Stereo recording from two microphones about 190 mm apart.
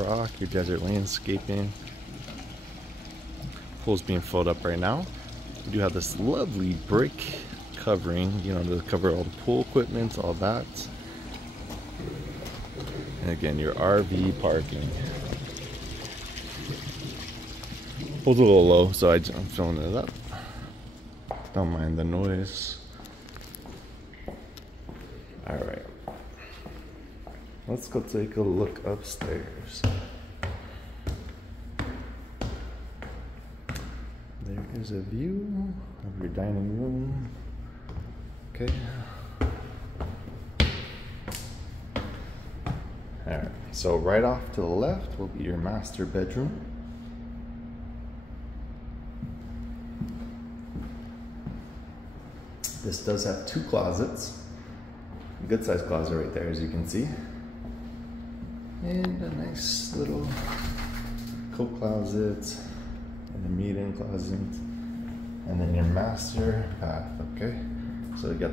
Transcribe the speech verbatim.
Rock, your desert landscaping. Pool's being filled up right now. We do have this lovely brick covering, you know, to cover all the pool equipment, all that. And again, your R V parking. Pool's a little low, so I, I'm filling it up. Don't mind the noise. Alright. Let's go take a look upstairs. There is a view of your dining room. Okay. Alright, so right off to the left will be your master bedroom. This does have two closets. Good sized closet right there, as you can see. And a nice little coat closet and a meeting closet. And then your master bath, okay? So you got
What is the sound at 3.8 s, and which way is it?
Speech, 15° right (ahead or behind).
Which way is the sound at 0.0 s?
30° right (ahead or behind).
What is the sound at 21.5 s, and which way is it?
Speech, 15° right (ahead or behind).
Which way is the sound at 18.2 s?
35° right (ahead or behind).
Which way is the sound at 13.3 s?
15° right (ahead or behind).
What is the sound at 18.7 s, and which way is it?
Speech, 25° right (ahead or behind).